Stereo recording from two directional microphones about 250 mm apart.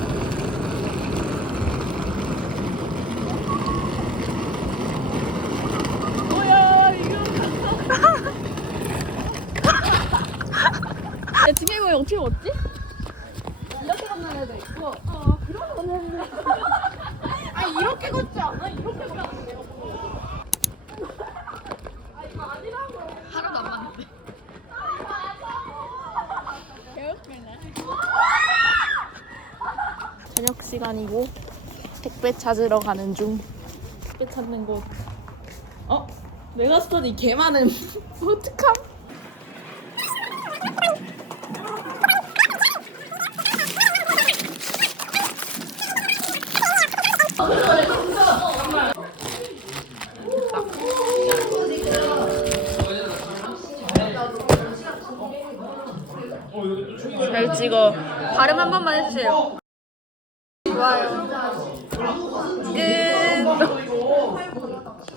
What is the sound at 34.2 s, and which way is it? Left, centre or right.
Speech, centre.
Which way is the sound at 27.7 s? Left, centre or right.
Centre.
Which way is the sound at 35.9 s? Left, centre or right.
Right.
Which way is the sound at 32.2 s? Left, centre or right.
Centre.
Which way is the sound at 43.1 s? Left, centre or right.
Centre.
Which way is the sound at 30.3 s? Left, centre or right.
Centre.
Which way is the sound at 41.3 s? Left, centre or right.
Centre.